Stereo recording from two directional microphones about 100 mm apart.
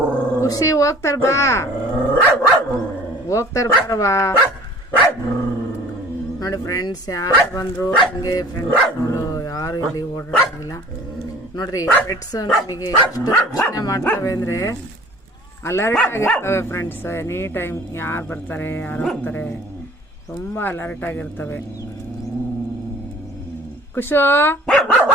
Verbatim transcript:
খুশি ওয়াক্তার বা ಹೋಗ್ತಾರ ಬಾರವಾ ನೋಡಿ ಫ್ರೆಂಡ್ಸ್. ಯಾರು ಬಂದ್ರು ಹಂಗೆ ಫ್ರೆಂಡ್ಸ್ ಯಾರು ಇಲ್ಲಿ ಓಡಾಡೋದಿಲ್ಲ ನೋಡ್ರಿ. ಪೆಟ್ಸ್ ನಮಗೆ ಎಷ್ಟು ರಕ್ಷಣೆ ಮಾಡ್ತವೆ ಅಂದ್ರೆ ಅಲರ್ಟ್ ಆಗಿರ್ತವೆ ಫ್ರೆಂಡ್ಸ್. ಎನಿ ಟೈಮ್ ಯಾರು ಬರ್ತಾರೆ ಯಾರು ಹೋಗ್ತಾರೆ ತುಂಬಾ ಅಲರ್ಟ್ ಆಗಿರ್ತವೆ. ಖುಷೋ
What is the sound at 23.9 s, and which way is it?
Speech, 25° left (ahead or behind).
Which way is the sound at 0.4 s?
35° left (ahead or behind).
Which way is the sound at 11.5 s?
40° left (ahead or behind).